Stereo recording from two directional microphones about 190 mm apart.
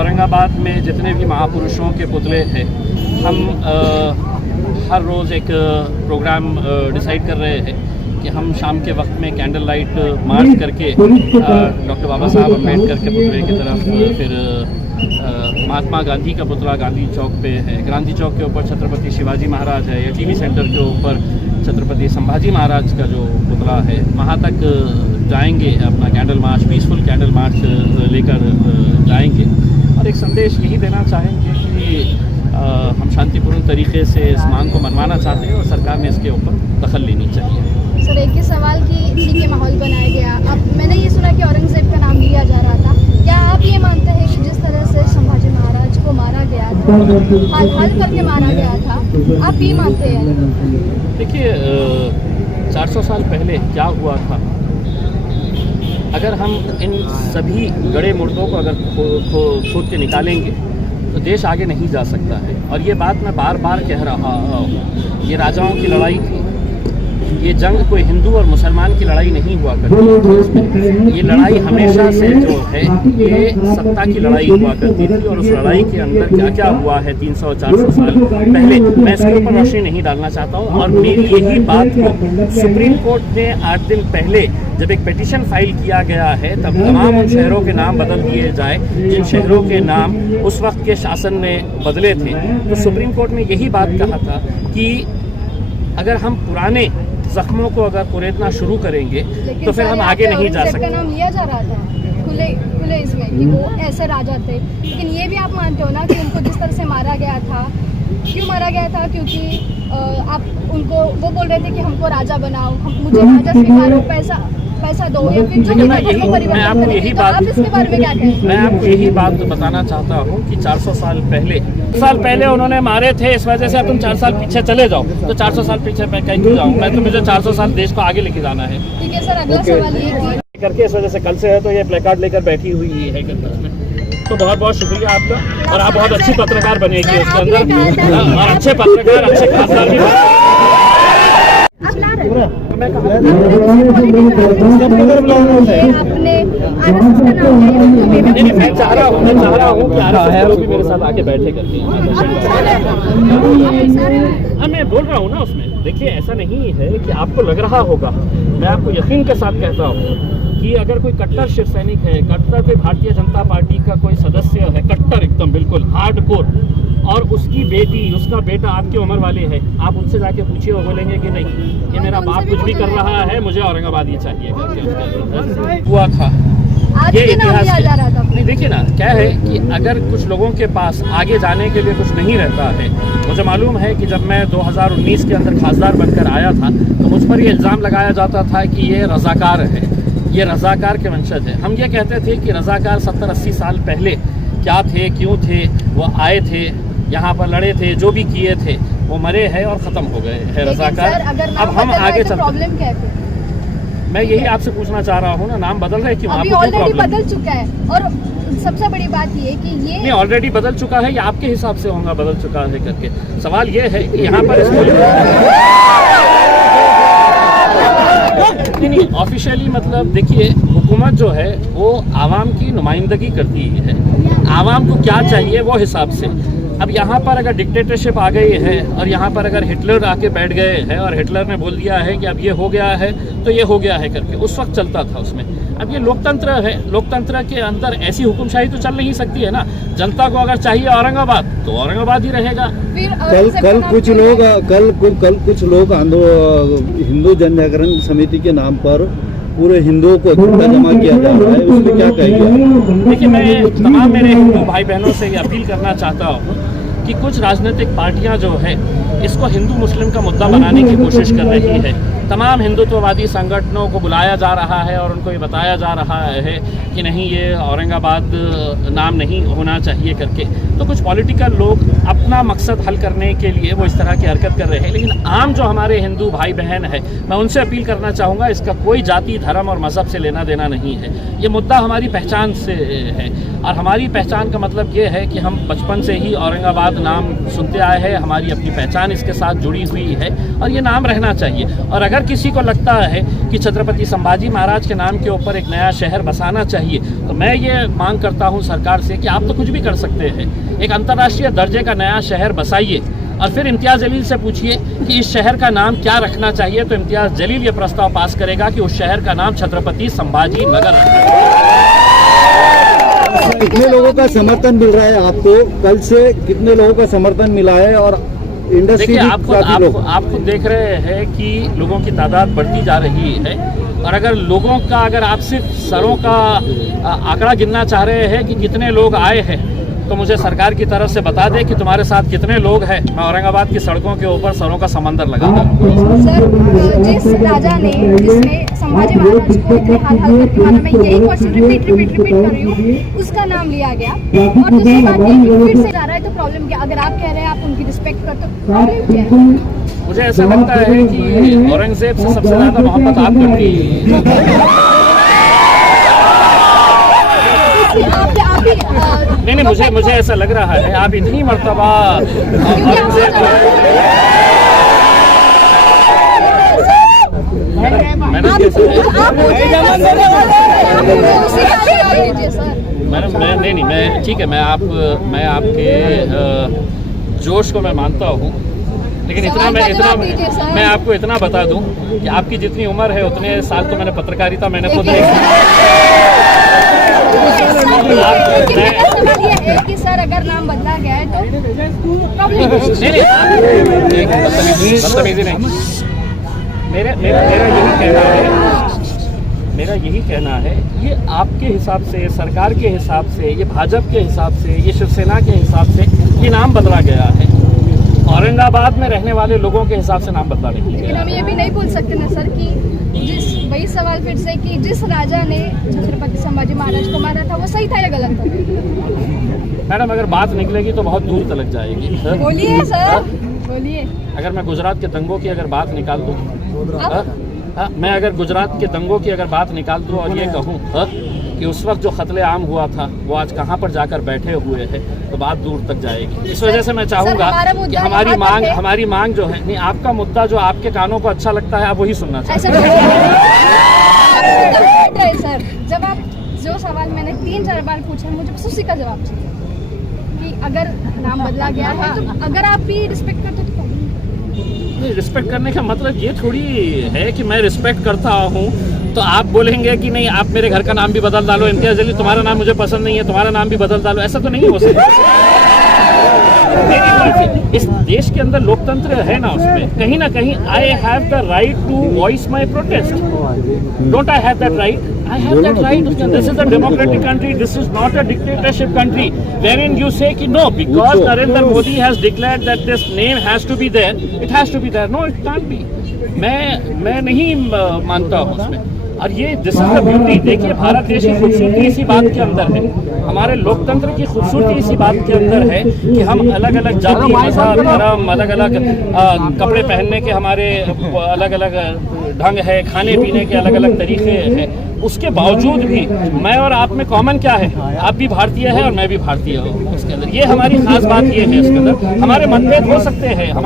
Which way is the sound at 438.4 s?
Centre (ahead or behind).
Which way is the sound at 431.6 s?
Centre (ahead or behind).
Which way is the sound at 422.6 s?
30° right (ahead or behind).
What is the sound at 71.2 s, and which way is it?
Speech, 10° right (ahead or behind).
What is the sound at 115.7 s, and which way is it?
Speech, 5° right (ahead or behind).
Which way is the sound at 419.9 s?
Centre (ahead or behind).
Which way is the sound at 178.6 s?
5° right (ahead or behind).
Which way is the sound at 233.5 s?
Centre (ahead or behind).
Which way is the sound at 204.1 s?
10° right (ahead or behind).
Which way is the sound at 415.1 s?
30° right (ahead or behind).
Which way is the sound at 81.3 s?
10° right (ahead or behind).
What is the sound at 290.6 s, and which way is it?
Speech, centre (ahead or behind).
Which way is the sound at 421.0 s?
Centre (ahead or behind).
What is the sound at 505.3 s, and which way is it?
Speech, 5° right (ahead or behind).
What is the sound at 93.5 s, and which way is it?
Speech, 10° right (ahead or behind).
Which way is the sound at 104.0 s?
30° right (ahead or behind).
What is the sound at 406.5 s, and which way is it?
Speech, 5° right (ahead or behind).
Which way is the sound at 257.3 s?
5° right (ahead or behind).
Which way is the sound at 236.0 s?
5° right (ahead or behind).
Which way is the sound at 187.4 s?
10° right (ahead or behind).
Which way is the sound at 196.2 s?
5° right (ahead or behind).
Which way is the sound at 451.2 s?
30° right (ahead or behind).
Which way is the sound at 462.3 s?
Centre (ahead or behind).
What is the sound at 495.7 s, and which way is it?
Speech, 10° right (ahead or behind).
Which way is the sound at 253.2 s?
5° right (ahead or behind).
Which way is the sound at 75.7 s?
10° right (ahead or behind).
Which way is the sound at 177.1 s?
5° right (ahead or behind).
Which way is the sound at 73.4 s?
5° right (ahead or behind).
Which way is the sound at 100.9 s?
25° right (ahead or behind).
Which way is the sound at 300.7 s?
Centre (ahead or behind).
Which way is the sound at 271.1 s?
5° right (ahead or behind).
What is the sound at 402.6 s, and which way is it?
Speech, centre (ahead or behind).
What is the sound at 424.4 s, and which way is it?
Speech, centre (ahead or behind).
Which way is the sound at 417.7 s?
30° right (ahead or behind).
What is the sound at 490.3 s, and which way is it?
Speech, 5° right (ahead or behind).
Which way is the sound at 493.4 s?
10° right (ahead or behind).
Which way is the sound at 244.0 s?
55° left (ahead or behind).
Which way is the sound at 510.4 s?
Centre (ahead or behind).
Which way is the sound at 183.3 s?
10° right (ahead or behind).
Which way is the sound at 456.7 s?
30° right (ahead or behind).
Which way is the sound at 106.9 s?
25° right (ahead or behind).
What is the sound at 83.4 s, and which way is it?
Speech, 15° right (ahead or behind).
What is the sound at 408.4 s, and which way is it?
Speech, centre (ahead or behind).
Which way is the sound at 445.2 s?
25° right (ahead or behind).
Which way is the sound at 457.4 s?
5° left (ahead or behind).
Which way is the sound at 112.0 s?
25° right (ahead or behind).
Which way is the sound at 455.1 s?
Centre (ahead or behind).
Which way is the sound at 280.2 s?
Centre (ahead or behind).